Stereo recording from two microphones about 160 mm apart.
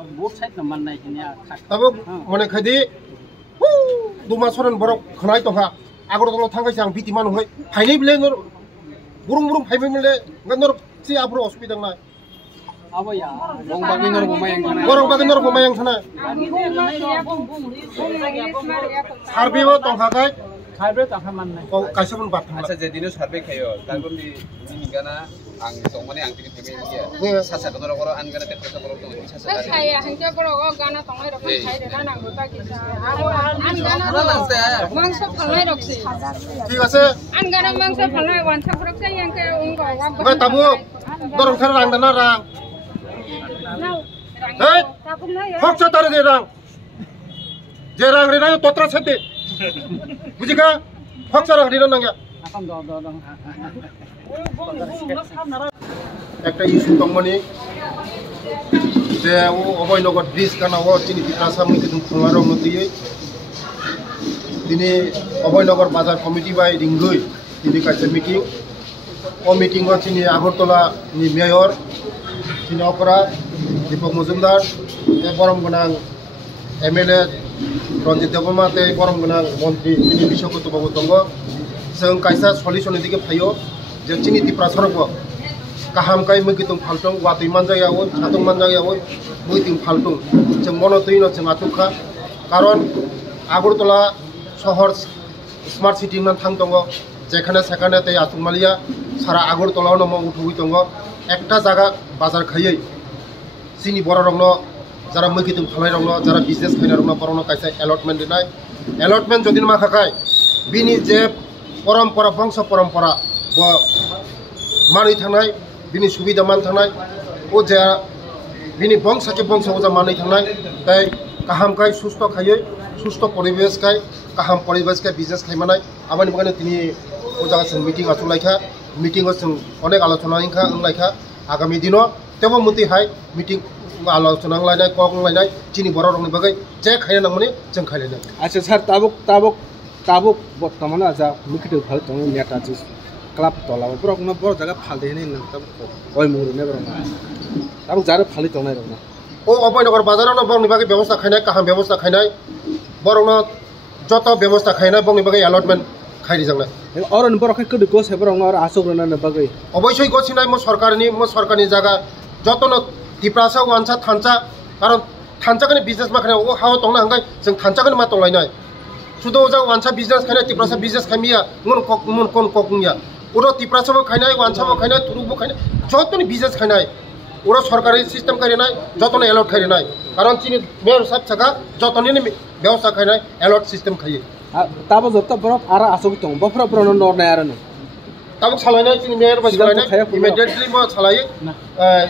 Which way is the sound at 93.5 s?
5° left (ahead or behind).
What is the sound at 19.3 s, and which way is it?
A man's voice, 10° right (ahead or behind).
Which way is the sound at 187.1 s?
Centre (ahead or behind).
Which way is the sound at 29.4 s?
45° right (ahead or behind).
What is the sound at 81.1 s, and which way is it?
A man's voice, 10° left (ahead or behind).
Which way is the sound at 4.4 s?
Centre (ahead or behind).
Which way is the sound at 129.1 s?
5° left (ahead or behind).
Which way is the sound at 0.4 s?
20° right (ahead or behind).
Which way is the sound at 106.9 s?
10° left (ahead or behind).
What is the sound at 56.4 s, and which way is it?
Speech, 15° left (ahead or behind).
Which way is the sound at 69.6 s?
10° left (ahead or behind).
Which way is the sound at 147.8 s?
5° left (ahead or behind).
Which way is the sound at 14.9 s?
5° right (ahead or behind).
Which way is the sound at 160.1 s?
15° left (ahead or behind).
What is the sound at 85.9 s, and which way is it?
A man's voice, 10° left (ahead or behind).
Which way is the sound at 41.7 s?
5° right (ahead or behind).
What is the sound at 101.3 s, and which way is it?
A man's voice, 5° left (ahead or behind).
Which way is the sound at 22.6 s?
15° right (ahead or behind).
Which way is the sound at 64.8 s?
10° left (ahead or behind).